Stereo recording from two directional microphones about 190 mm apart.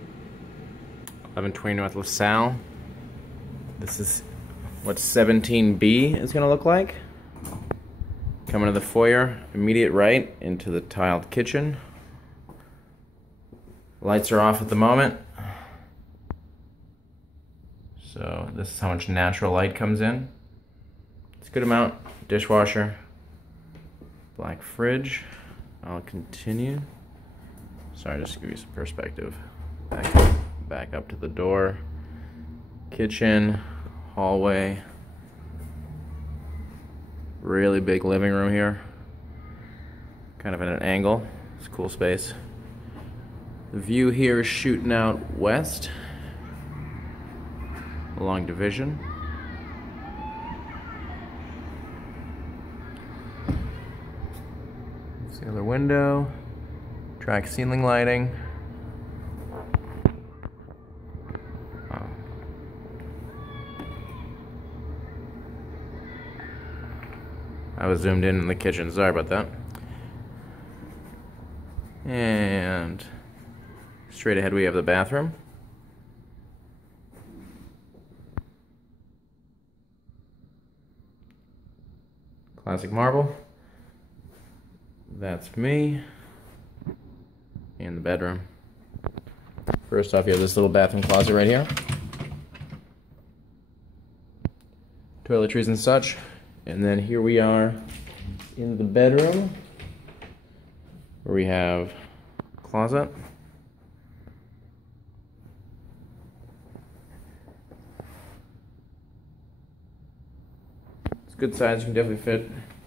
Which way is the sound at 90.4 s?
30° left (ahead or behind).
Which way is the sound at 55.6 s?
10° left (ahead or behind).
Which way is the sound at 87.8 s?
Centre (ahead or behind).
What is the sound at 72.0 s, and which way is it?
Speech, centre (ahead or behind).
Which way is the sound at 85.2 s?
Centre (ahead or behind).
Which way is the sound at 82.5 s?
5° right (ahead or behind).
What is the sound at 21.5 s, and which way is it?
Speech, 5° right (ahead or behind).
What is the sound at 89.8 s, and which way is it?
Speech, 25° left (ahead or behind).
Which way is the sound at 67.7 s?
Centre (ahead or behind).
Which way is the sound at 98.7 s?
40° left (ahead or behind).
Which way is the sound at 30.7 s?
Centre (ahead or behind).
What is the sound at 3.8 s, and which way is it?
Speech, 20° right (ahead or behind).